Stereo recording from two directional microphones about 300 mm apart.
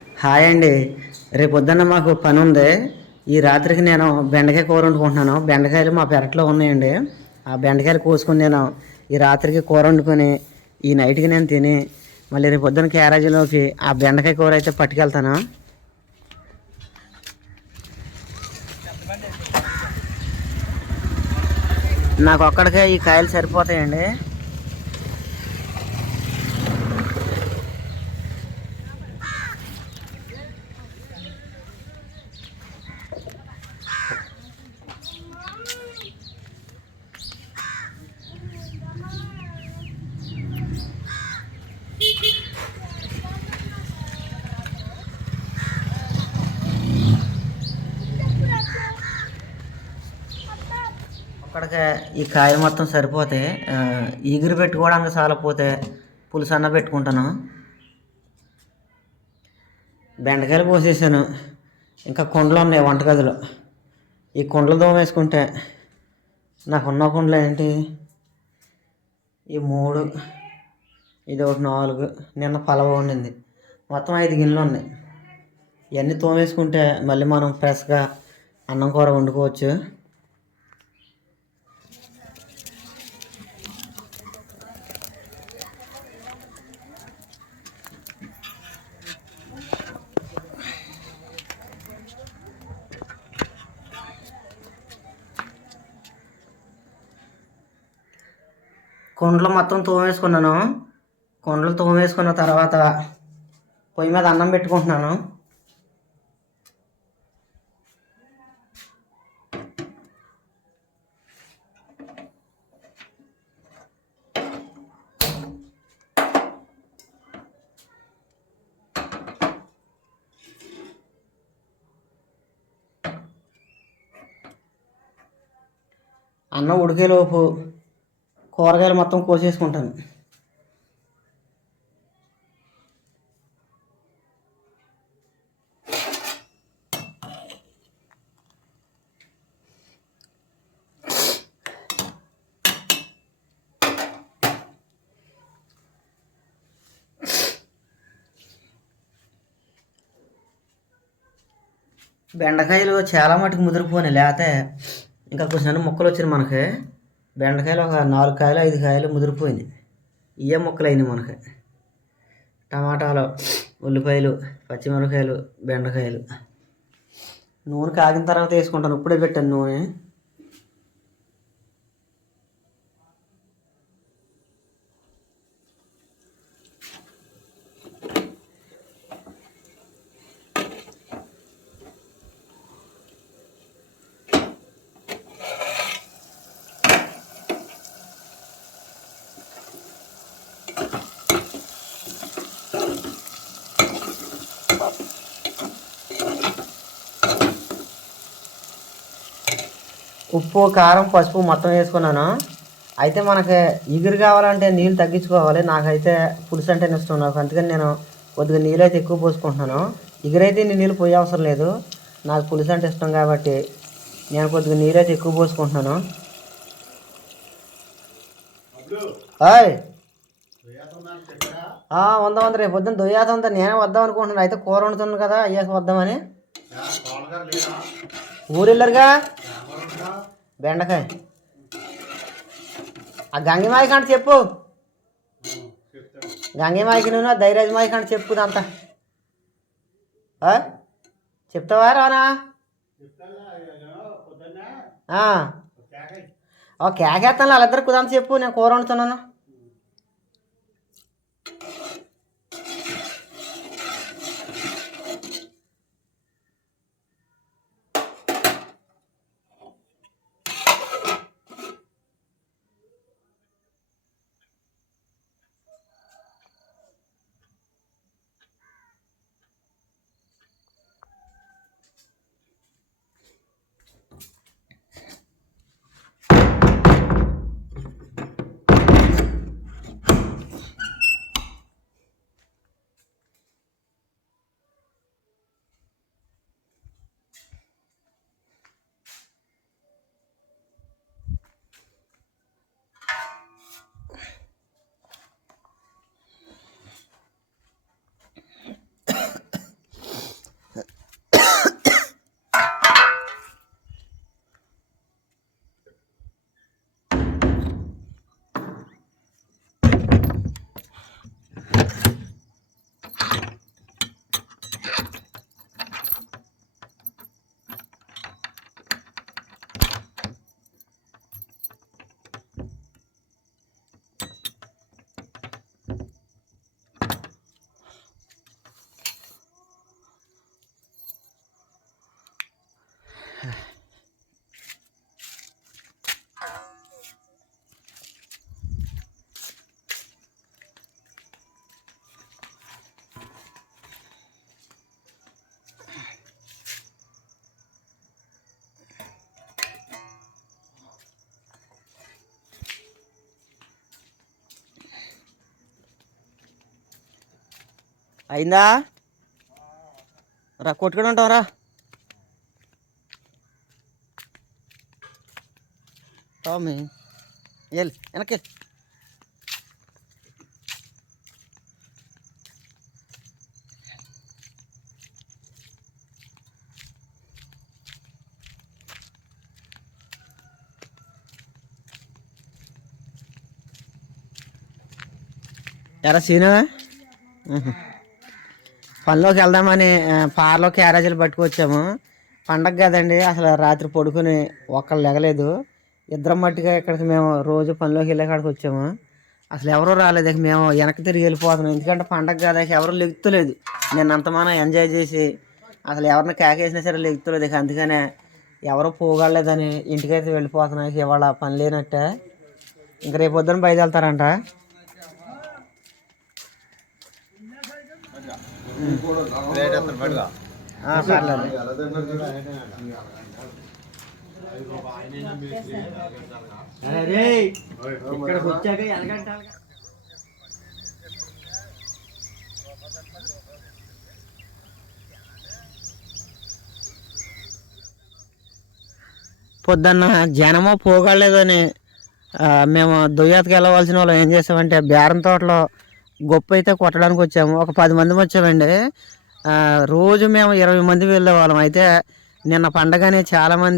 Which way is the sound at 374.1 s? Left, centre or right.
Right.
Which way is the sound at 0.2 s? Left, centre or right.
Centre.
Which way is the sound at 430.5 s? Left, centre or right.
Right.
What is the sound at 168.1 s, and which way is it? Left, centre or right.
Speech, centre.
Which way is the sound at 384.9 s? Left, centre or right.
Centre.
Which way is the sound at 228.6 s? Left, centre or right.
Centre.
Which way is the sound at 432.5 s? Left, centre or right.
Right.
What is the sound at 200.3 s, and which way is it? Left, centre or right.
Speech, centre.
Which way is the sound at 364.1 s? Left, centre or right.
Centre.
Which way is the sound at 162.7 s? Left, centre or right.
Centre.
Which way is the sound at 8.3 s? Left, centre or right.
Centre.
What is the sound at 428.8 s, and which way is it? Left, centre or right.
Speech, right.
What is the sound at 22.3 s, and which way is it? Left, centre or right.
Speech, centre.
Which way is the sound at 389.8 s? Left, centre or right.
Centre.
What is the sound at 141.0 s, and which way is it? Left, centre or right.
Sneeze, centre.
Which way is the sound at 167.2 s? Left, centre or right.
Centre.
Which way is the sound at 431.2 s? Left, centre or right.
Centre.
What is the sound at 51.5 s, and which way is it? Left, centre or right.
Speech, centre.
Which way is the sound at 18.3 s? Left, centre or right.
Left.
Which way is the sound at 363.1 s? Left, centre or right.
Centre.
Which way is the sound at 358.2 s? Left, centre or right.
Centre.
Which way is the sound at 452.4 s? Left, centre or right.
Centre.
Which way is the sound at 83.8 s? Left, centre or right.
Centre.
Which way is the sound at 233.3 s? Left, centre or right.
Centre.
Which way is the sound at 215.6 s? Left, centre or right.
Centre.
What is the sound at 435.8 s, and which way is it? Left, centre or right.
Bird vocalization, right.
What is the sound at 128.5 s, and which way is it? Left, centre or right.
A man's voice, centre.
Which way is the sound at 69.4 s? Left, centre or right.
Centre.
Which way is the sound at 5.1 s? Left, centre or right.
Centre.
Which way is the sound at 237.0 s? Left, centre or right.
Centre.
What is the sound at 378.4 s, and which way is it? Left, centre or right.
Walk, centre.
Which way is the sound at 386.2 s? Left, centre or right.
Centre.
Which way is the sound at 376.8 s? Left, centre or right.
Centre.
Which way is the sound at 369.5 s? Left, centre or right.
Centre.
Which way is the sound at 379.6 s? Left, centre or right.
Centre.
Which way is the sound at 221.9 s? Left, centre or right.
Centre.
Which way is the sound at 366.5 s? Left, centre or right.
Centre.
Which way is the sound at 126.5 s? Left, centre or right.
Centre.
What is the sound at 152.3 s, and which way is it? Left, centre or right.
Speech, centre.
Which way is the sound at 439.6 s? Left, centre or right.
Centre.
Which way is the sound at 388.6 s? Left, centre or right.
Centre.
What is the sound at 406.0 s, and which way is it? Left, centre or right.
A man's voice, centre.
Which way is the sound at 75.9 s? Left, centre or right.
Centre.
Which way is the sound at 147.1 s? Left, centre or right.
Centre.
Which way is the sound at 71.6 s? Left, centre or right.
Centre.